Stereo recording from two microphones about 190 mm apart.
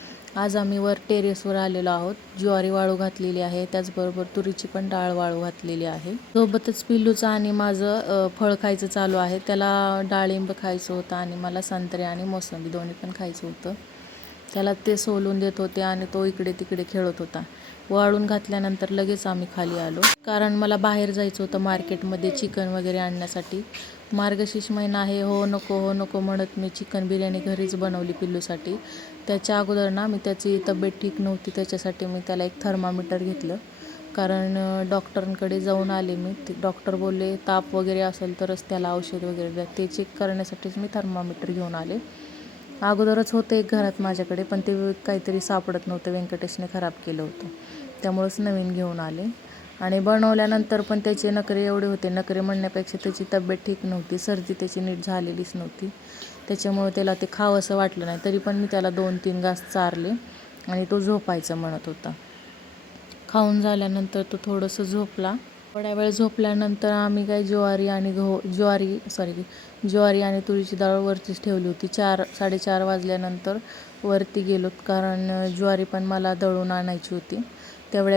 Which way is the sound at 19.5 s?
25° left (ahead or behind).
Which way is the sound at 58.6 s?
20° left (ahead or behind).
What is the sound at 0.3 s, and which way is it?
Speech, 20° left (ahead or behind).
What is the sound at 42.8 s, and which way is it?
Speech, 15° left (ahead or behind).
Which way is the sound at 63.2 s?
25° left (ahead or behind).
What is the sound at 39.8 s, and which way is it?
Speech, 20° left (ahead or behind).